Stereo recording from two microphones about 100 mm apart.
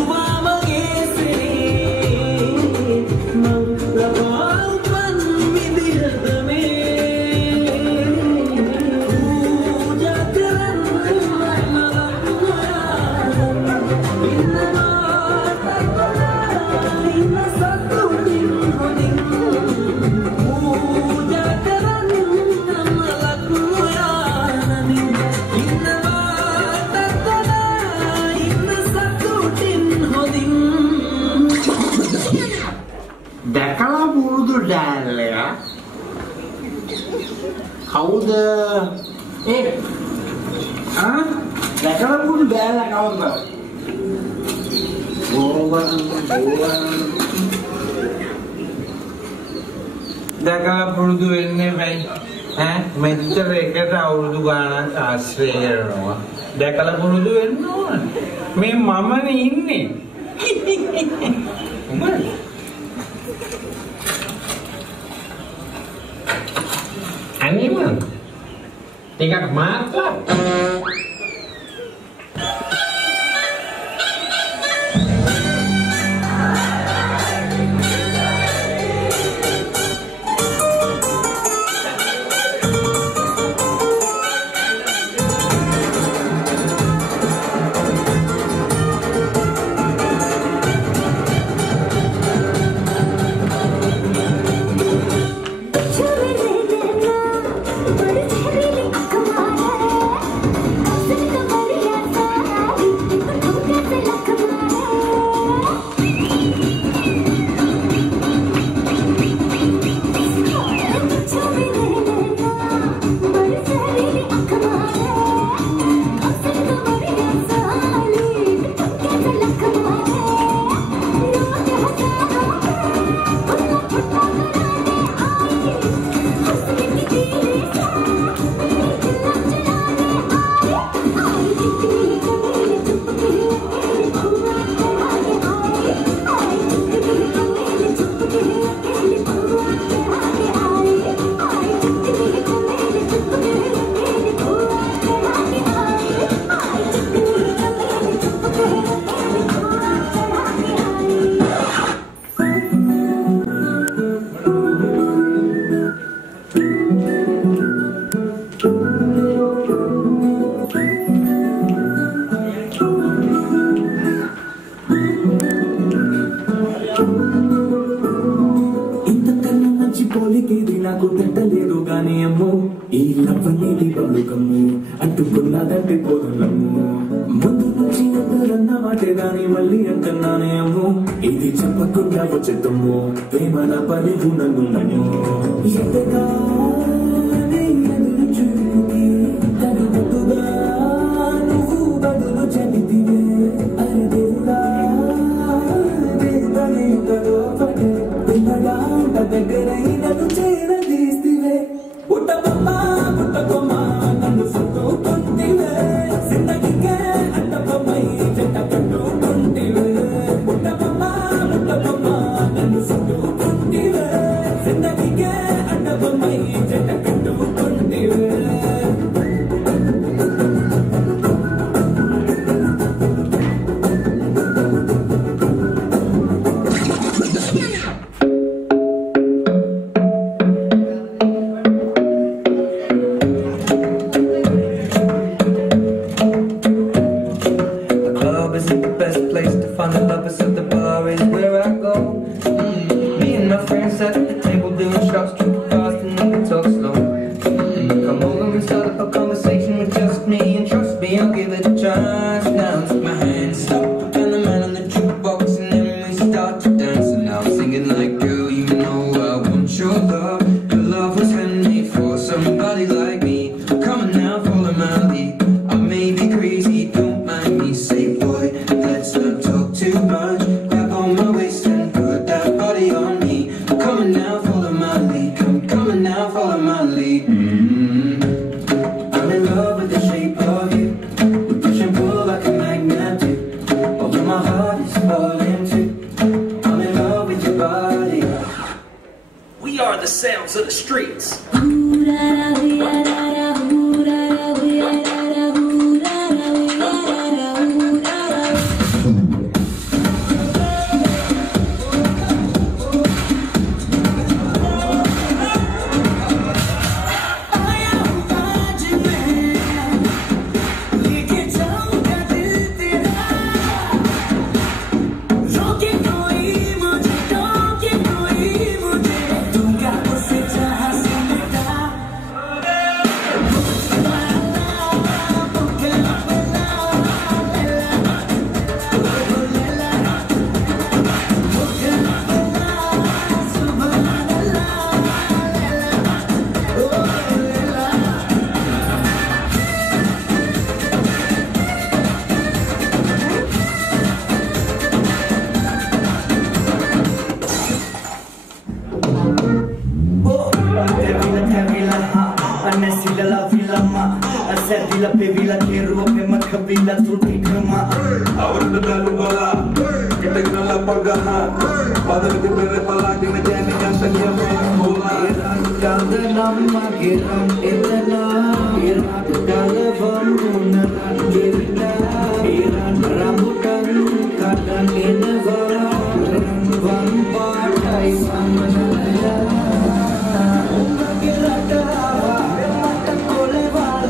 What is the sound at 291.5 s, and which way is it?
Music, 20° right (ahead or behind).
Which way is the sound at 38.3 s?
25° right (ahead or behind).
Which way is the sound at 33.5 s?
15° right (ahead or behind).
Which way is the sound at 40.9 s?
25° right (ahead or behind).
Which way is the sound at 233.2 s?
25° right (ahead or behind).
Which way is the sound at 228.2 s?
25° right (ahead or behind).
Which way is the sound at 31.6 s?
15° right (ahead or behind).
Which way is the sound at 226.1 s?
20° right (ahead or behind).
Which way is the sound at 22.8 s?
30° right (ahead or behind).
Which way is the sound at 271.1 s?
15° right (ahead or behind).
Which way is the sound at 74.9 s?
Centre (ahead or behind).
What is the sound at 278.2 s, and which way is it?
Music, 20° right (ahead or behind).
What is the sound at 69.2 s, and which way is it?
Speech, 5° right (ahead or behind).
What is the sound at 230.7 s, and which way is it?
Music, 25° right (ahead or behind).